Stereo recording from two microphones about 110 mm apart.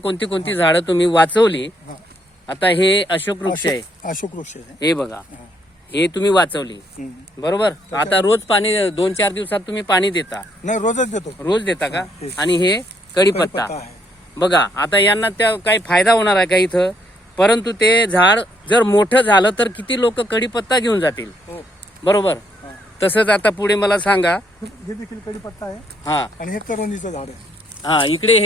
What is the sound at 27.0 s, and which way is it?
Speech, 90° left.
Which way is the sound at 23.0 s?
15° left (ahead or behind).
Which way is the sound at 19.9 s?
45° left (ahead or behind).